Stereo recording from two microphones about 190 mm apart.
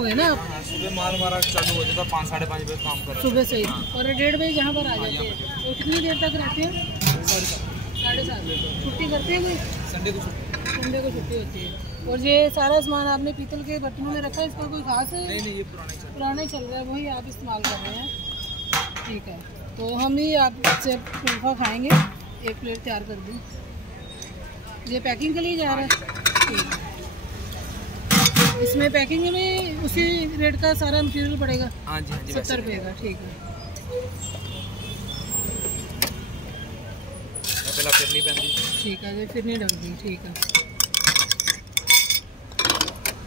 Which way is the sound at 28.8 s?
60° right (ahead or behind).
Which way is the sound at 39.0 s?
55° right (ahead or behind).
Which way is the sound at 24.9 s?
50° right (ahead or behind).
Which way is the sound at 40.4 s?
10° left (ahead or behind).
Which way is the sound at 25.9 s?
15° left (ahead or behind).